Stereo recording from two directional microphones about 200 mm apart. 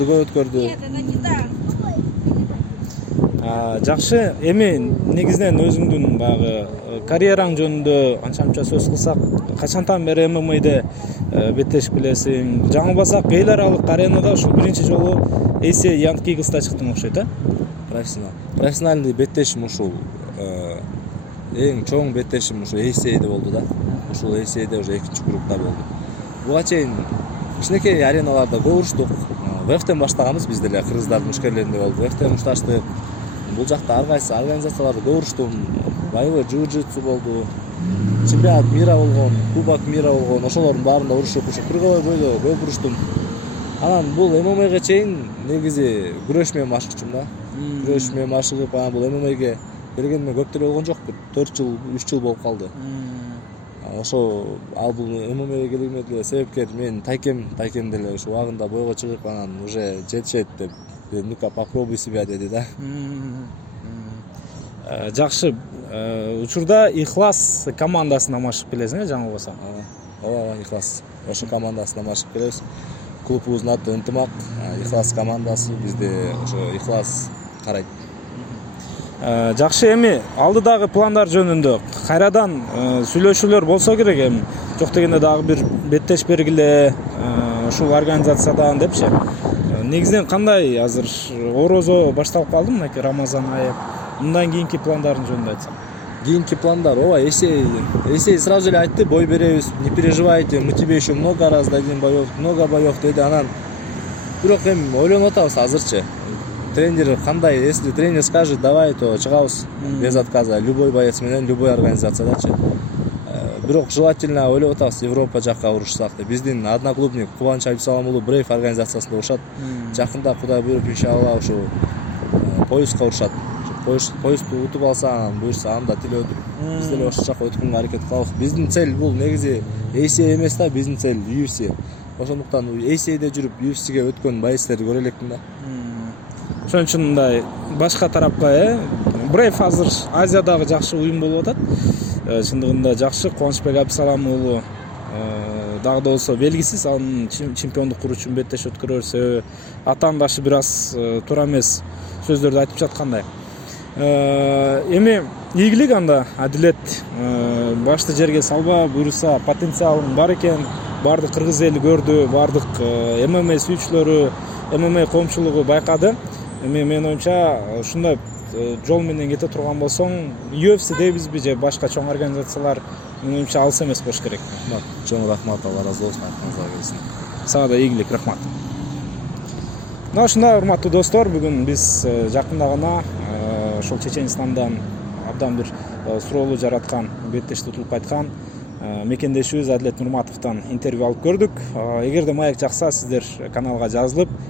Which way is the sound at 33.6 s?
65° left (ahead or behind).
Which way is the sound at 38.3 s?
45° left (ahead or behind).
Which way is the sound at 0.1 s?
60° left (ahead or behind).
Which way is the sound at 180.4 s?
55° left (ahead or behind).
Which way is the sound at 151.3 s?
50° left (ahead or behind).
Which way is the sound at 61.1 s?
50° left (ahead or behind).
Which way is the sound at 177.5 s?
55° left (ahead or behind).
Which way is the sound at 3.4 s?
40° left (ahead or behind).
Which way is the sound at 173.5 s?
50° left (ahead or behind).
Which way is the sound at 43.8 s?
60° left (ahead or behind).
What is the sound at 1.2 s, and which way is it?
Vehicle, 45° right (ahead or behind).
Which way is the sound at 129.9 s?
60° left (ahead or behind).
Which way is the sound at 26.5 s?
65° left (ahead or behind).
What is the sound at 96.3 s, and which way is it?
Speech, 60° left (ahead or behind).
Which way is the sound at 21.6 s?
60° left (ahead or behind).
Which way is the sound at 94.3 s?
45° left (ahead or behind).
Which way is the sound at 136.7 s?
55° left (ahead or behind).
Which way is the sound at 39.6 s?
60° left (ahead or behind).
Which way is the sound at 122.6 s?
60° left (ahead or behind).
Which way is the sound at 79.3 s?
60° left (ahead or behind).